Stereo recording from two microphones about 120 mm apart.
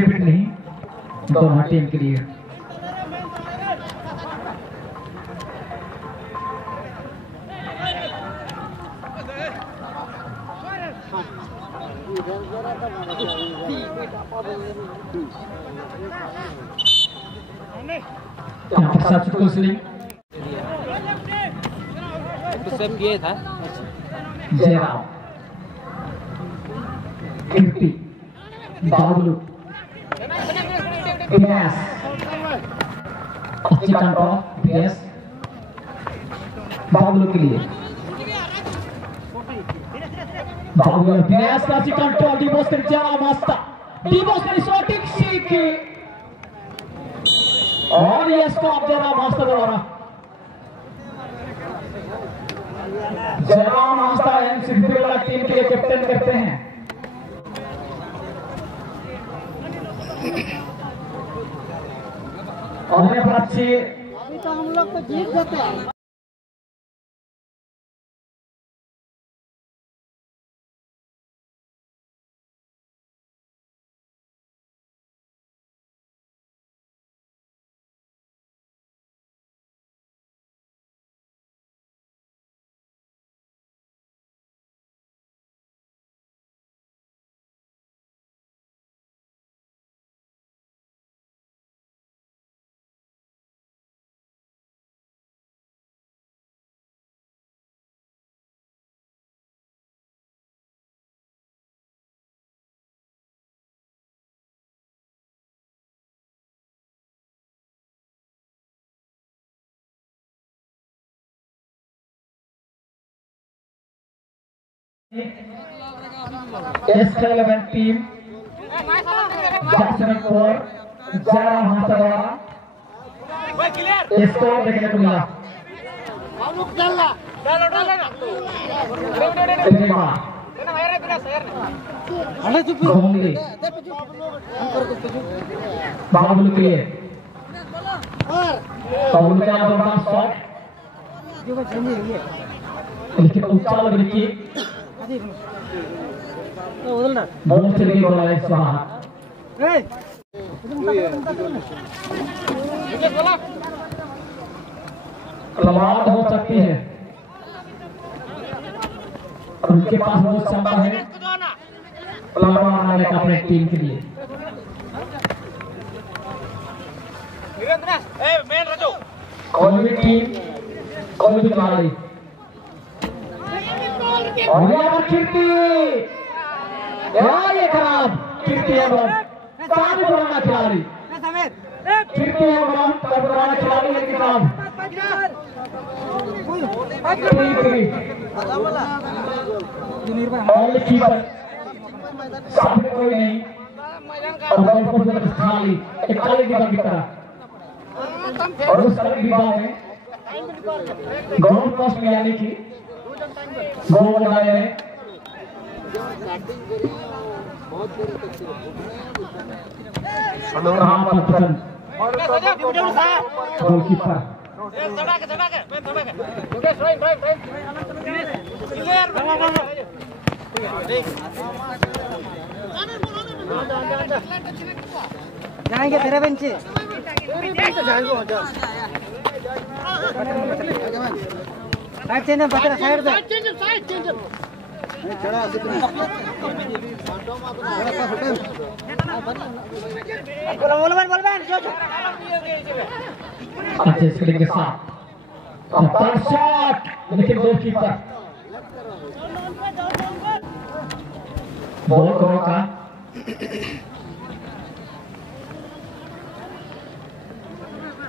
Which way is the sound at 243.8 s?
15° right (ahead or behind).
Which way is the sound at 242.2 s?
45° left (ahead or behind).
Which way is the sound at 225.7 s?
5° right (ahead or behind).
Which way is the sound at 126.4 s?
45° left (ahead or behind).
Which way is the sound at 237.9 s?
30° left (ahead or behind).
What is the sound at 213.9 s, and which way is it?
Speech, 40° left (ahead or behind).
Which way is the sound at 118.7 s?
45° left (ahead or behind).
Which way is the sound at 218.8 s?
45° left (ahead or behind).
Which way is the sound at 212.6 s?
40° right (ahead or behind).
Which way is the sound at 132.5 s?
30° left (ahead or behind).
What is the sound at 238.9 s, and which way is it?
Speech, 10° left (ahead or behind).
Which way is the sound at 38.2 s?
40° left (ahead or behind).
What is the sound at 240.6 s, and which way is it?
A man's voice, 25° right (ahead or behind).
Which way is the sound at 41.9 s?
35° left (ahead or behind).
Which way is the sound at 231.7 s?
20° right (ahead or behind).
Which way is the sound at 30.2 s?
45° left (ahead or behind).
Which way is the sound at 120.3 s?
30° right (ahead or behind).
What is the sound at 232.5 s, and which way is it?
Speech, 40° right (ahead or behind).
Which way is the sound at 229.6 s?
20° right (ahead or behind).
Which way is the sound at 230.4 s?
35° right (ahead or behind).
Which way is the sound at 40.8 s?
15° right (ahead or behind).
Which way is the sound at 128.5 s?
35° left (ahead or behind).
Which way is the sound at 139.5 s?
45° left (ahead or behind).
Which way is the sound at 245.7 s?
35° right (ahead or behind).